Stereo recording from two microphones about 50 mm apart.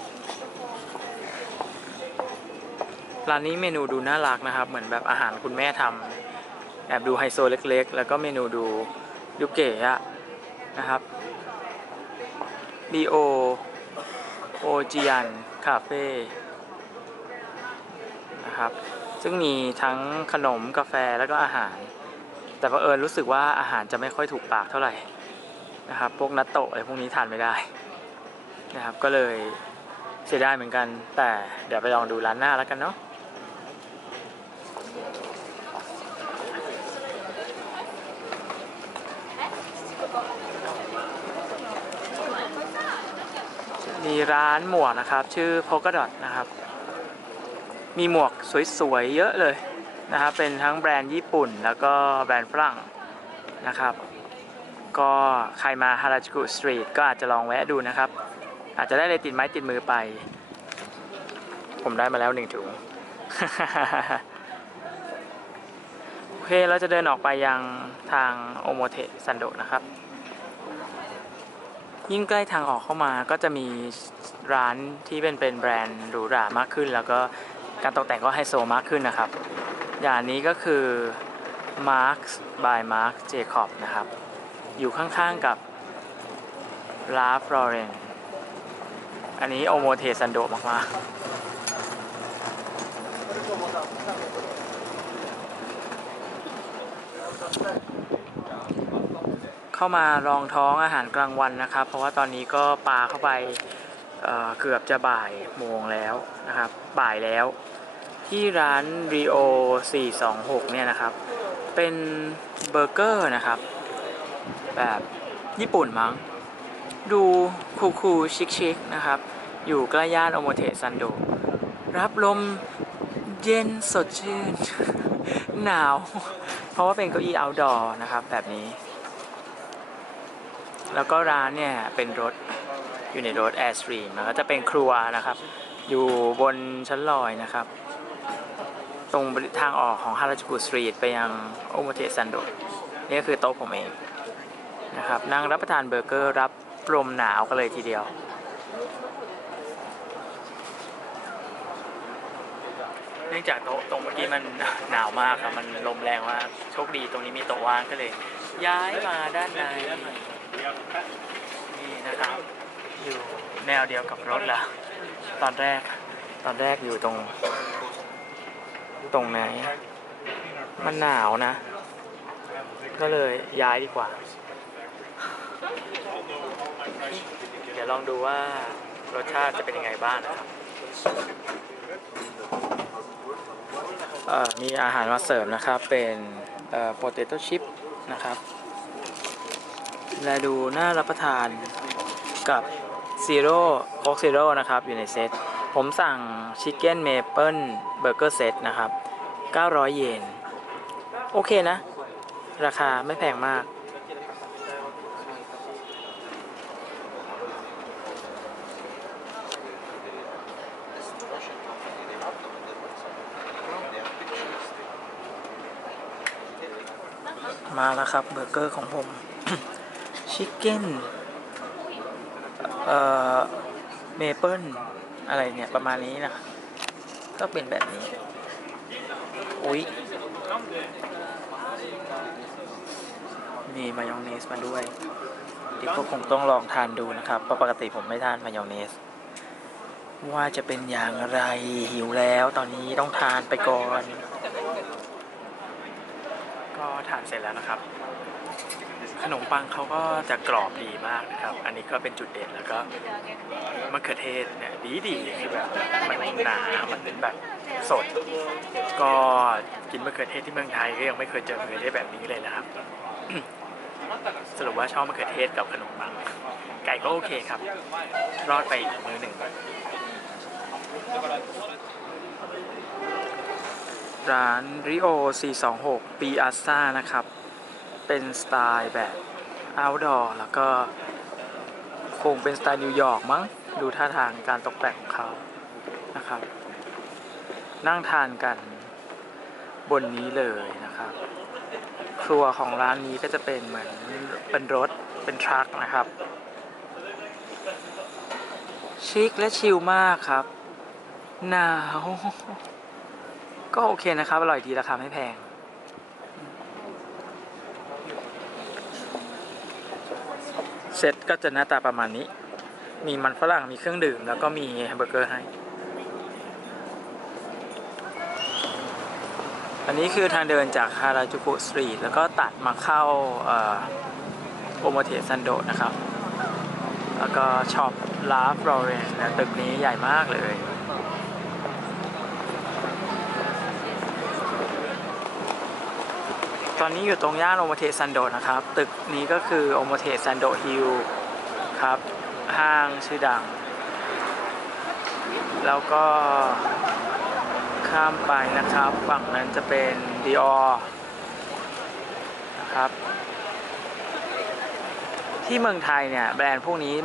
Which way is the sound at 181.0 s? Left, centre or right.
Left.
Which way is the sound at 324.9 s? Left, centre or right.
Centre.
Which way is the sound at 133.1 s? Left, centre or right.
Centre.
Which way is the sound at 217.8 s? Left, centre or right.
Centre.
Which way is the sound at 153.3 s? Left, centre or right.
Centre.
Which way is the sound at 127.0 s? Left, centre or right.
Centre.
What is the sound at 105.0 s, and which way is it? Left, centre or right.
Speech, centre.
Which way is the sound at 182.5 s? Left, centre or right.
Left.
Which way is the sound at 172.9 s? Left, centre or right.
Left.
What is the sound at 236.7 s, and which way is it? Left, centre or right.
Speech, centre.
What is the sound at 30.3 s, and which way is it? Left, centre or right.
Speech, centre.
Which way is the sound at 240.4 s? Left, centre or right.
Centre.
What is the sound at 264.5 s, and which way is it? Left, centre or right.
Speech, centre.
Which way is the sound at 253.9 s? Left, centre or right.
Centre.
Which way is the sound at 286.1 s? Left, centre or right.
Centre.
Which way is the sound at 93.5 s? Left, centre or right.
Left.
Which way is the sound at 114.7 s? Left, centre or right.
Centre.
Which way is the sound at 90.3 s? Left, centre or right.
Left.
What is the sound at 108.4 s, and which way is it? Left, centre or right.
Speech, right.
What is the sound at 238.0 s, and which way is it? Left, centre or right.
A man's voice, centre.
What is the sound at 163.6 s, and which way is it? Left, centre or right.
Speech, left.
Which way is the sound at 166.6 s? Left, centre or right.
Left.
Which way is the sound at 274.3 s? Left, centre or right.
Centre.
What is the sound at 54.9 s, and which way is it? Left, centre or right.
Speech, centre.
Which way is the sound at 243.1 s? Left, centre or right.
Centre.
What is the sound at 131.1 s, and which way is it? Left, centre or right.
Speech, centre.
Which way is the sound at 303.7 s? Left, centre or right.
Centre.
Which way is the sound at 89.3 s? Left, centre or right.
Centre.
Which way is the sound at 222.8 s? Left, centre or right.
Centre.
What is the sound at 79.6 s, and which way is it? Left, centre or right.
Pigeon, left.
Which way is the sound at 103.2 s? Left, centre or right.
Right.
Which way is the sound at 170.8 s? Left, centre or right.
Left.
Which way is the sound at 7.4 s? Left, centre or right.
Centre.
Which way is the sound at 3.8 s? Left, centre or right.
Centre.